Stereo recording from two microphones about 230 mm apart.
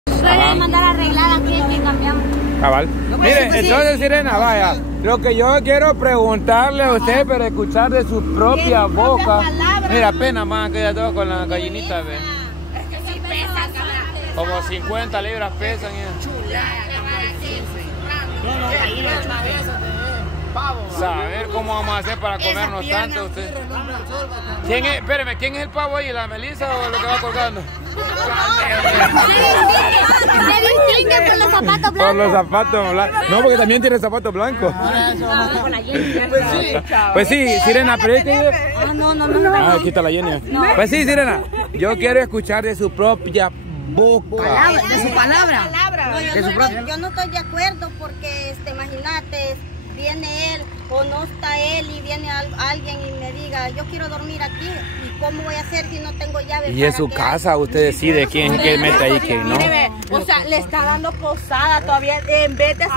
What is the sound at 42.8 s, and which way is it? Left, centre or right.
Speech, right.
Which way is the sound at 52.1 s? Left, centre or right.
Centre.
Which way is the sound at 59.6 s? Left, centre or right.
Left.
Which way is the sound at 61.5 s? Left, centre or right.
Centre.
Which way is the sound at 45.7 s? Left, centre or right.
Left.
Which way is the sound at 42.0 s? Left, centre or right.
Centre.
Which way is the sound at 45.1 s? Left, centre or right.
Left.